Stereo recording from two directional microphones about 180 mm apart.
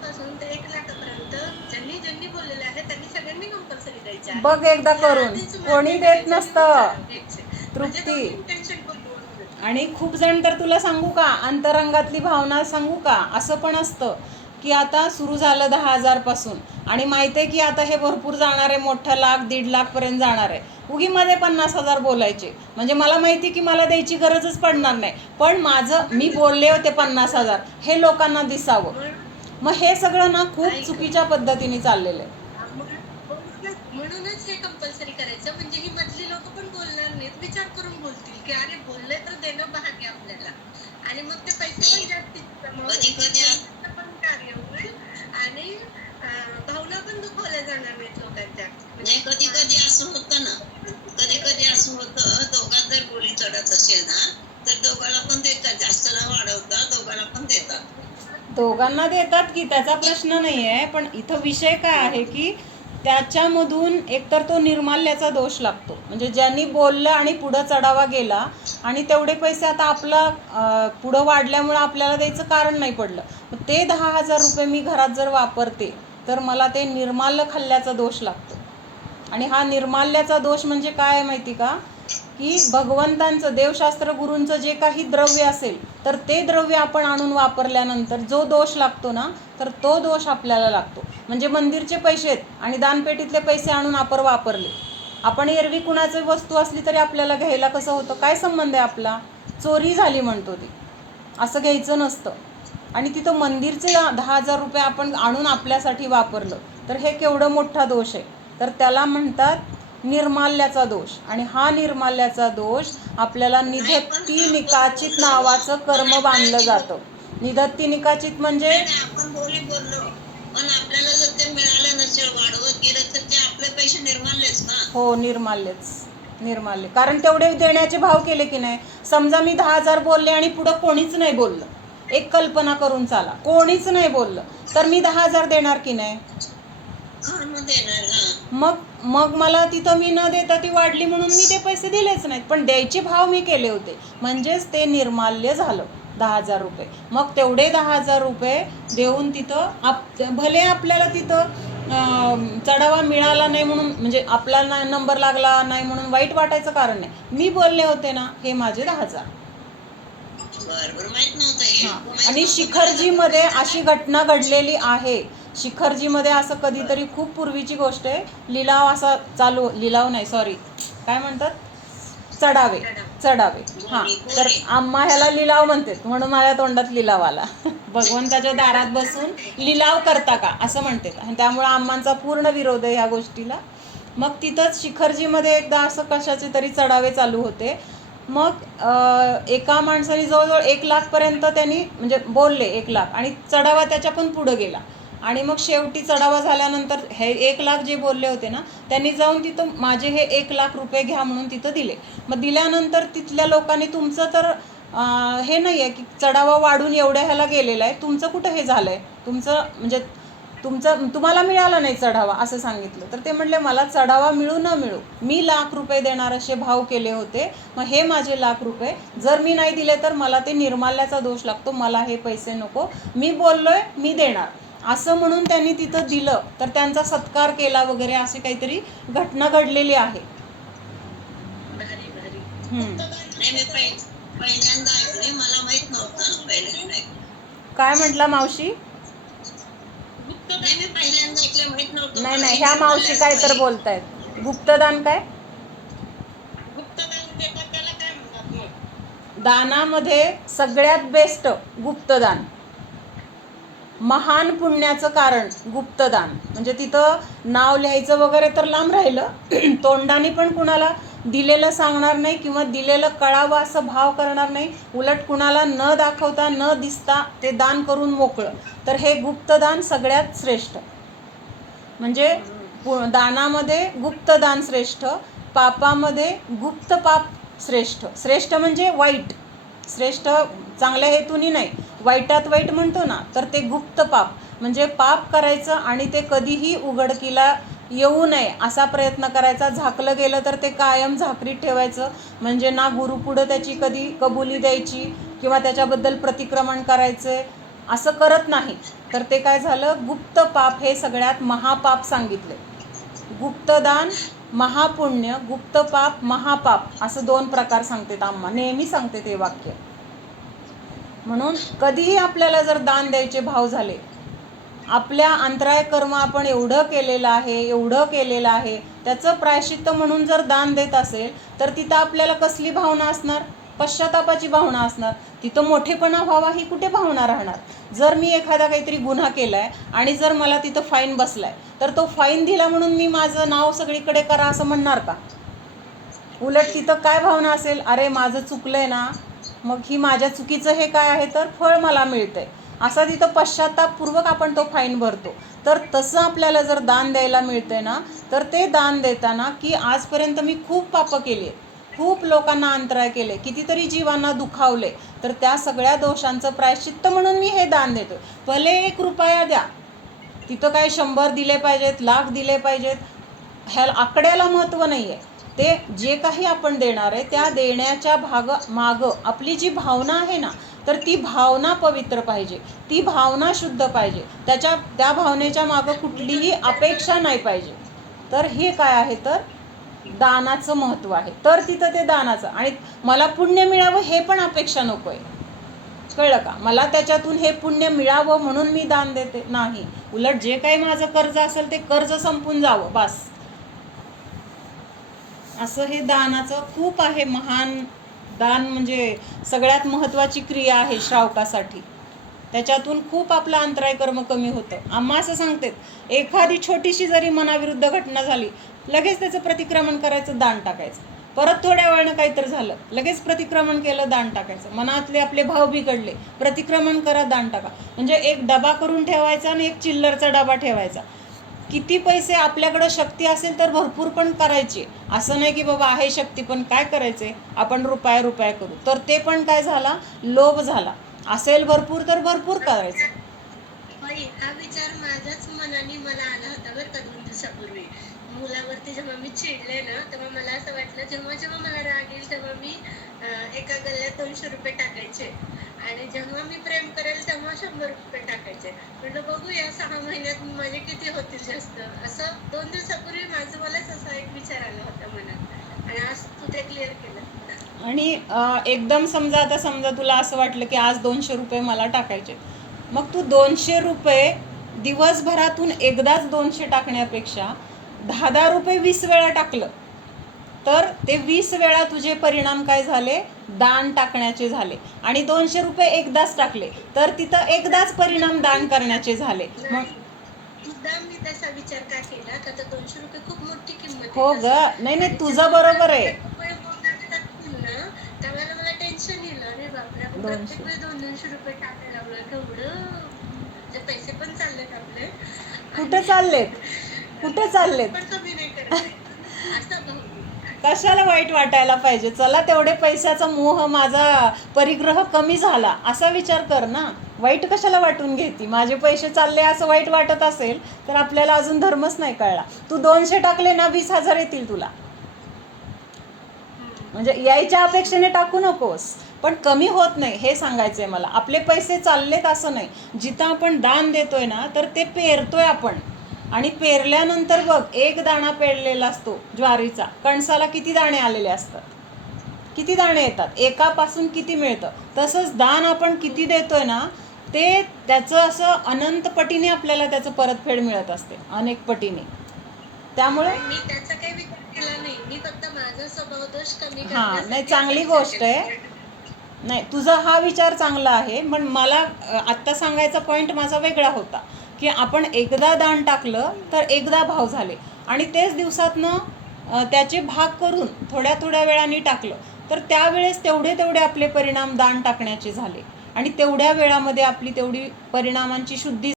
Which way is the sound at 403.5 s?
40° right (ahead or behind).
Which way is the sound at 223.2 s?
25° right (ahead or behind).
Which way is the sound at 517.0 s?
15° right (ahead or behind).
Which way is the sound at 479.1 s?
25° right (ahead or behind).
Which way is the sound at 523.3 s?
35° right (ahead or behind).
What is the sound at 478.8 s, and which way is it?
A woman's voice, 35° right (ahead or behind).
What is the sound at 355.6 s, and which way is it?
A woman's voice, 20° right (ahead or behind).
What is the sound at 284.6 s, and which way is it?
A woman's voice, 15° right (ahead or behind).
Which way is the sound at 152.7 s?
30° right (ahead or behind).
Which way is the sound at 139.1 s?
20° right (ahead or behind).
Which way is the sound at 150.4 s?
30° right (ahead or behind).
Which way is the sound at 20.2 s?
35° right (ahead or behind).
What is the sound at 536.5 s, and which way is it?
A woman's voice, 20° right (ahead or behind).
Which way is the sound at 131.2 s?
30° right (ahead or behind).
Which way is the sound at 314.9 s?
20° right (ahead or behind).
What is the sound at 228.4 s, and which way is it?
A woman's voice, 40° right (ahead or behind).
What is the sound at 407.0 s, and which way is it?
A woman's voice, 30° right (ahead or behind).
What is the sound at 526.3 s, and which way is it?
A woman's voice, 25° right (ahead or behind).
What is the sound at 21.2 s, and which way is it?
A man's voice, 20° right (ahead or behind).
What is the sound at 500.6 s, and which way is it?
A woman's voice, 40° right (ahead or behind).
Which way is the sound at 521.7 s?
20° right (ahead or behind).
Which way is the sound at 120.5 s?
65° left (ahead or behind).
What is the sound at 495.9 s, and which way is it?
A woman's voice, 15° right (ahead or behind).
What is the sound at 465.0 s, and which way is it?
A woman's voice, 35° right (ahead or behind).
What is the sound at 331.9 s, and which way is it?
A woman's voice, 20° right (ahead or behind).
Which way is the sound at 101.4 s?
20° right (ahead or behind).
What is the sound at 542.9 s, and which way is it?
A woman's voice, 20° right (ahead or behind).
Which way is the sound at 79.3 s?
25° right (ahead or behind).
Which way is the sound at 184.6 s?
20° right (ahead or behind).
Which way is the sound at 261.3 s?
20° right (ahead or behind).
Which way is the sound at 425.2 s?
25° right (ahead or behind).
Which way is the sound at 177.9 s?
40° right (ahead or behind).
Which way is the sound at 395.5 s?
40° right (ahead or behind).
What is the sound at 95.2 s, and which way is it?
A man's voice, 20° right (ahead or behind).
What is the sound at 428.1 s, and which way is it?
A woman's voice, 40° right (ahead or behind).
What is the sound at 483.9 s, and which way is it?
A woman's voice, 20° right (ahead or behind).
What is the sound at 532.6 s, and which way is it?
A woman's voice, 20° right (ahead or behind).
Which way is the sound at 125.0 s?
20° right (ahead or behind).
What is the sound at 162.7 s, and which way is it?
A woman's voice, 20° right (ahead or behind).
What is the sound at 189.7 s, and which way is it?
A woman's voice, 20° right (ahead or behind).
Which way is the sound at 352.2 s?
20° right (ahead or behind).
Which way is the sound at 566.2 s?
25° right (ahead or behind).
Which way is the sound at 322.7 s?
35° right (ahead or behind).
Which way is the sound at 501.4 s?
25° right (ahead or behind).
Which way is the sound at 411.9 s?
30° right (ahead or behind).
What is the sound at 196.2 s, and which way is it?
A woman's voice, 35° right (ahead or behind).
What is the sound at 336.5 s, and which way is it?
A woman's voice, 15° right (ahead or behind).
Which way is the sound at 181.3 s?
20° right (ahead or behind).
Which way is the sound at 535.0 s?
30° right (ahead or behind).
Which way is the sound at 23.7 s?
25° right (ahead or behind).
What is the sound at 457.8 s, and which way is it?
A woman's voice, 25° right (ahead or behind).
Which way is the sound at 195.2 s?
25° right (ahead or behind).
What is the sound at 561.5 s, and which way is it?
A woman's voice, 45° right (ahead or behind).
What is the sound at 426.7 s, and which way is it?
Speech, 30° right (ahead or behind).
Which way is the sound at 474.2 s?
25° right (ahead or behind).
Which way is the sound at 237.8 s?
10° right (ahead or behind).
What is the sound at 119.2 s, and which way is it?
Music, 35° left (ahead or behind).